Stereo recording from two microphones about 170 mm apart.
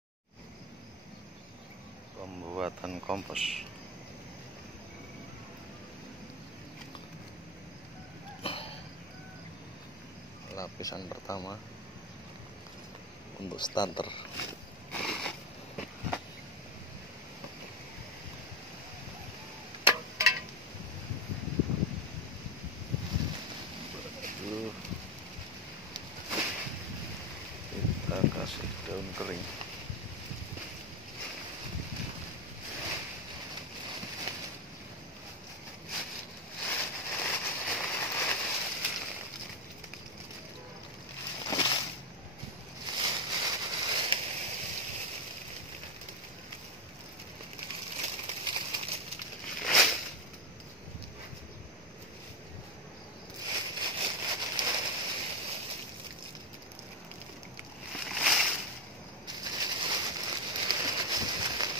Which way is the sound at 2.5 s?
5° right (ahead or behind).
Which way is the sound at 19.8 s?
20° right (ahead or behind).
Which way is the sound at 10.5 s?
20° left (ahead or behind).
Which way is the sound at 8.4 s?
35° left (ahead or behind).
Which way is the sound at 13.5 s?
25° left (ahead or behind).